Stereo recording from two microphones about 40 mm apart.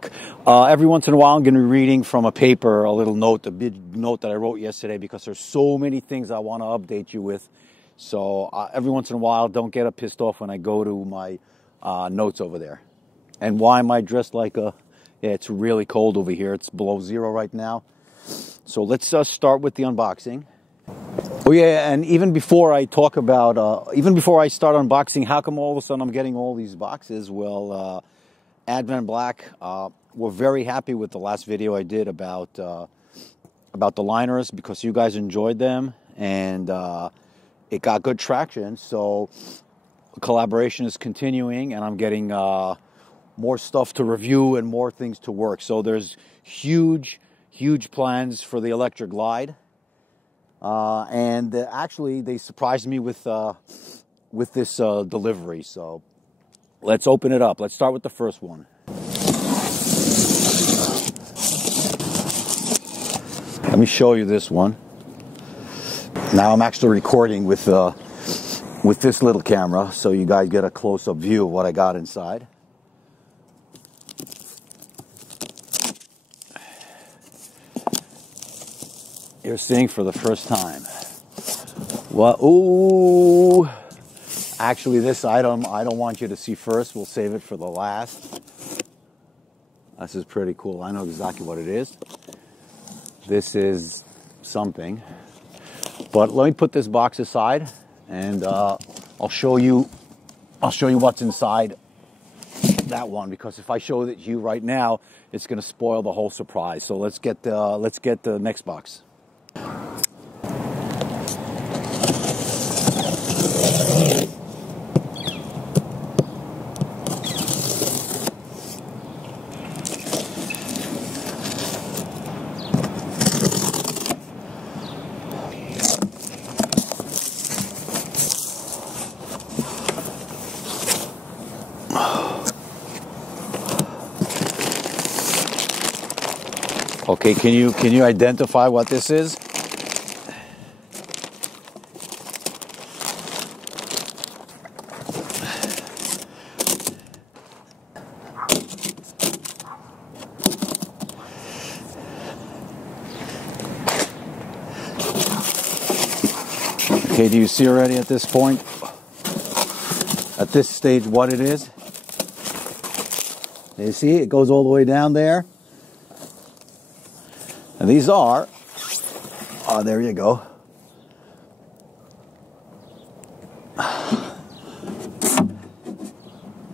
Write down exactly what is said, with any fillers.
Uh, every once in a while, I'm going to be reading from a paper, a little note, a big note that I wrote yesterday, because there's so many things I want to update you with. So uh, every once in a while, don't get pissed off when I go to my uh, notes over there. And why am I dressed like a... Yeah, it's really cold over here. It's below zero right now. So let's uh, start with the unboxing. Oh yeah, and even before I talk about, uh, even before I start unboxing, how come all of a sudden I'm getting all these boxes? Well, uh, Advent Black, uh, we're very happy with the last video I did about uh, about the liners, because you guys enjoyed them, and uh, it got good traction. So collaboration is continuing, and I'm getting uh, more stuff to review and more things to work. So there's huge, huge plans for the Electra Glide. Uh, and uh, actually, they surprised me with uh, with this uh, delivery. So let's open it up. Let's start with the first one. Let me show you this one. Now I'm actually recording with uh, with this little camera, so you guys get a close-up view of what I got inside. You're seeing for the first time. Well, ooh. Actually, this item I don't want you to see first. We'll save it for the last. This is pretty cool. I know exactly what it is. This is something. But let me put this box aside, and uh, I'll show you. I'll show you what's inside that one, because if I show it to you right now, it's going to spoil the whole surprise. So let's get uh, let's get the next box. Okay, can you can you identify what this is? Okay, do you see already at this point, at this stage, what it is? You see, it goes all the way down there. And these are, oh, there you go.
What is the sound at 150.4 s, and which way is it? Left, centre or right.
Computer keyboard, left.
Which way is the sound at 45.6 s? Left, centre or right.
Centre.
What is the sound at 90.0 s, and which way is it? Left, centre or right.
Speech, centre.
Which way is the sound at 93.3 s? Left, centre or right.
Right.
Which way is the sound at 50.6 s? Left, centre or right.
Left.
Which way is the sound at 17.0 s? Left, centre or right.
Centre.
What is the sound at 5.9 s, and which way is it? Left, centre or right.
Speech, right.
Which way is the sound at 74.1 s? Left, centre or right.
Left.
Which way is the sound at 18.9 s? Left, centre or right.
Right.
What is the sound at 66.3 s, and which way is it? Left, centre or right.
Speech, centre.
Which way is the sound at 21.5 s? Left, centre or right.
Centre.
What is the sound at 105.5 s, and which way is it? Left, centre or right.
Speech, right.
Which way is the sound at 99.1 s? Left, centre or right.
Right.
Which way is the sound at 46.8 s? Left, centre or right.
Right.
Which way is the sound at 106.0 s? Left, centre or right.
Right.